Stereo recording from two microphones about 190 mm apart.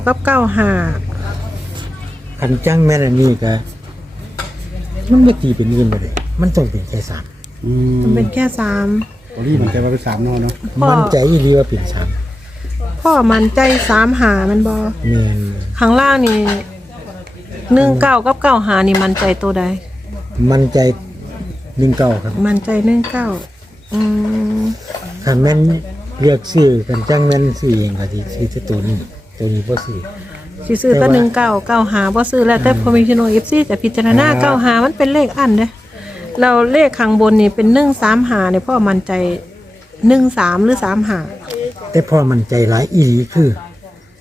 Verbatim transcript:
กับเก้าห้าคันจังแม่นอันนี้ก็มันบ่ตีเป็นเงินบ่ได้มันต้องเป็นแค่สามอืมมันเป็นแค่สามพอดีมันใจว่าเป็นสามเนาะเนาะมั่นใจอีหลีว่าเป็นสามพ่อมั่นใจสามหามันบ่แม่นข้างล่างนี่หนึ่งเก้ากับเก้าห้านี่มั่นใจตัวใดมั่นใจหนึ่งเก้าครับมั่นใจหนึ่งเก้าอืมคันแม่นเลือกซื้อคันจังแม่นซื้อเองก็สิซื้อตัวนี้ตัวนี้บ่ซื้อสิซื้อแต่หนึ่งเก้า เก้าห้าบ่ซื้อแล้วแต่พอมีพี่น้อง เอฟ ซี จะพิจารณาเก้าห้ามันเป็นเลขอันเด้เราเลขข้างบนนี่เป็นหนึ่งสามห้าเนี่ยพ่อมั่นใจหนึ่งสามหรือสามห้าแต่พ่อมั่นใจหลายอีหลีคือ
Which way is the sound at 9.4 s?
60° right (ahead or behind).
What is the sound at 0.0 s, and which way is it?
Speech, 10° right (ahead or behind).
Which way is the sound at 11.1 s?
20° right (ahead or behind).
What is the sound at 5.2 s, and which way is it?
Speech, 25° right (ahead or behind).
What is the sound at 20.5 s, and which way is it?
Speech, 20° right (ahead or behind).